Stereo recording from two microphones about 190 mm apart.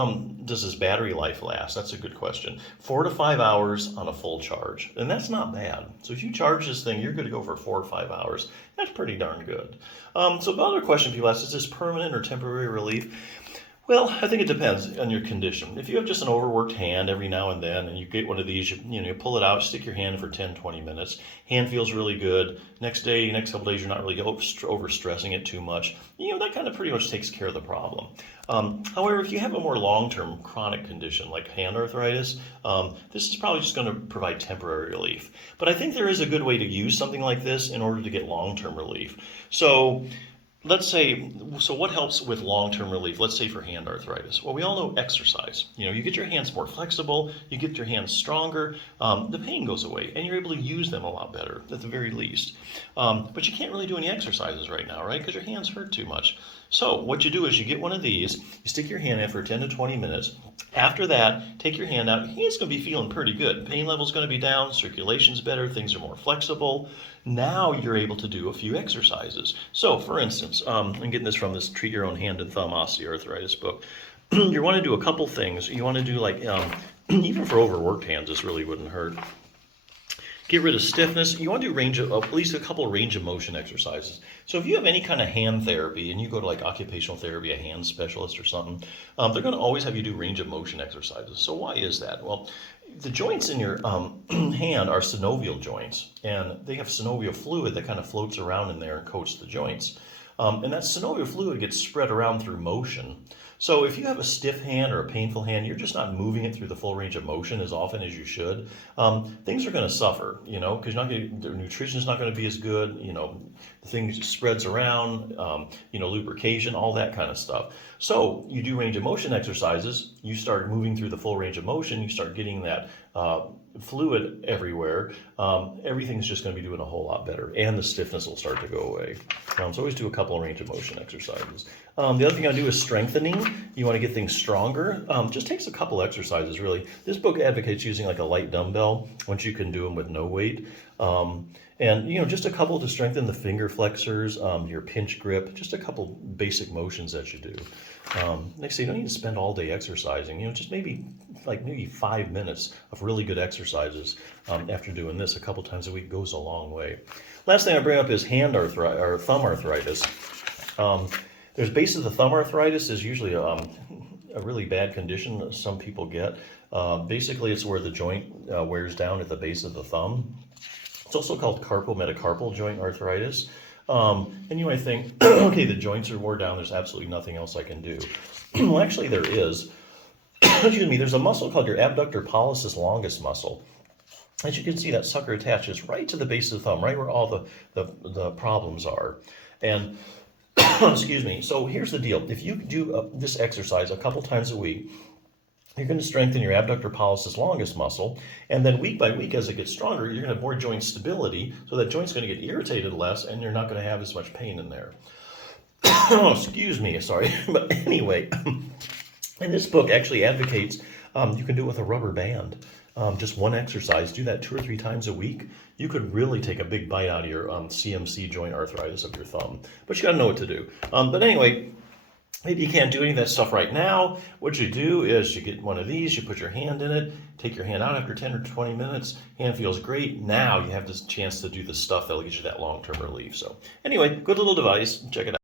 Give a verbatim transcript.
Um, does his battery life last? That's a good question. Four to five hours on a full charge, and that's not bad. So if you charge this thing, you're good to go for four or five hours. That's pretty darn good. Um, so another question people ask, is this permanent or temporary relief? Well, I think it depends on your condition. If you have just an overworked hand every now and then, and you get one of these, you, you know, you pull it out, stick your hand in for ten, twenty minutes, hand feels really good. Next day, next couple days, you're not really overstressing it too much. You know, that kind of pretty much takes care of the problem. Um, however, if you have a more long-term chronic condition like hand arthritis, um, this is probably just going to provide temporary relief. But I think there is a good way to use something like this in order to get long-term relief. So let's say, so what helps with long-term relief, let's say for hand arthritis? Well, we all know exercise. You know, you get your hands more flexible, you get your hands stronger, um, the pain goes away, and you're able to use them a lot better, at the very least. Um, but you can't really do any exercises right now, right? Because your hands hurt too much. So what you do is you get one of these, you stick your hand in for ten to twenty minutes. After that, take your hand out, your hand's going to be feeling pretty good. Pain level's going to be down, circulation's better, things are more flexible. Now you're able to do a few exercises. So for instance, um, I'm getting this from this Treat Your Own Hand and Thumb Osteoarthritis book. You want to do a couple things. You want to do like, um, even for overworked hands, this really wouldn't hurt. Get rid of stiffness. You want to do range of, at least a couple of range of motion exercises. So if you have any kind of hand therapy and you go to like occupational therapy, a hand specialist or something, um, they're going to always have you do range of motion exercises. So why is that? Well, the joints in your um, hand are synovial joints, and they have synovial fluid that kind of floats around in there and coats the joints. Um, and that synovial fluid gets spread around through motion. So if you have a stiff hand or a painful hand, you're just not moving it through the full range of motion as often as you should. Um, things are going to suffer, you know, because you're not going to, the nutrition is not going to be as good. You know, the thing spreads around, um, you know, lubrication, all that kind of stuff. So you do range of motion exercises, you start moving through the full range of motion, you start getting that uh, fluid everywhere. Um, everything's just going to be doing a whole lot better, and the stiffness will start to go away. Um, so always do a couple of range of motion exercises. Um, the other thing I do is strengthening. You want to get things stronger. Um, just takes a couple exercises, really. This book advocates using like a light dumbbell once you can do them with no weight. Um, and, you know, just a couple to strengthen the finger flexors, um, your pinch grip, just a couple basic motions that you do. Um, next thing, you don't need to spend all day exercising, you know, just maybe like maybe five minutes of really good exercises um, after doing this a couple times a week goes a long way. Last thing I bring up is hand arthritis or thumb arthritis. Um, there's base of the thumb arthritis is usually um, a really bad condition that some people get. Uh, basically, it's where the joint uh, wears down at the base of the thumb. It's also called carpometacarpal joint arthritis. Um, and you might think, okay, the joints are wore down, there's absolutely nothing else I can do. Well, actually there is. Excuse me, there's a muscle called your abductor pollicis longus muscle. As you can see, that sucker attaches right to the base of the thumb, right where all the, the, the problems are. And, excuse me, so here's the deal. If you do uh, this exercise a couple times a week, you're going to strengthen your abductor pollicis longus muscle, and then week by week as it gets stronger, you're going to have more joint stability, so that joint's going to get irritated less, and you're not going to have as much pain in there. Oh, excuse me, sorry. But anyway, and this book actually advocates um, you can do it with a rubber band. Um, just one exercise, do that two or three times a week. You could really take a big bite out of your um, C M C joint arthritis of your thumb. But you got to know what to do. Um, but anyway, maybe you can't do any of that stuff right now. What you do is you get one of these, you put your hand in it, take your hand out after ten or twenty minutes, hand feels great. Now you have this chance to do the stuff that'll get you that long-term relief. So anyway, good little device, check it out.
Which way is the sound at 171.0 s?
15° right (ahead or behind).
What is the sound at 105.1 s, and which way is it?
Speech, 15° right (ahead or behind).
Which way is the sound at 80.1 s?
15° right (ahead or behind).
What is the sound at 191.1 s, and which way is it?
Speech, 15° right (ahead or behind).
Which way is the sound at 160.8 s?
15° right (ahead or behind).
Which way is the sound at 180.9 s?
15° right (ahead or behind).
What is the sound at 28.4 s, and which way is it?
Speech, 10° right (ahead or behind).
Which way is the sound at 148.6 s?
15° right (ahead or behind).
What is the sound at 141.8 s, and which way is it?
Speech, 10° right (ahead or behind).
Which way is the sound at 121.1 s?
10° right (ahead or behind).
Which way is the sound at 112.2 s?
15° right (ahead or behind).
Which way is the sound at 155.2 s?
15° right (ahead or behind).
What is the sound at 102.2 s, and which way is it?
Speech, 15° right (ahead or behind).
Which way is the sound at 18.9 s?
10° right (ahead or behind).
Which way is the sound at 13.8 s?
45° right (ahead or behind).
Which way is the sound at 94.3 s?
10° right (ahead or behind).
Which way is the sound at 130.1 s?
15° right (ahead or behind).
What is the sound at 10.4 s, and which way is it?
Speech, 10° right (ahead or behind).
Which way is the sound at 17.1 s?
10° right (ahead or behind).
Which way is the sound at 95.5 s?
10° right (ahead or behind).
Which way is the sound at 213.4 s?
15° right (ahead or behind).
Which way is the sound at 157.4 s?
15° right (ahead or behind).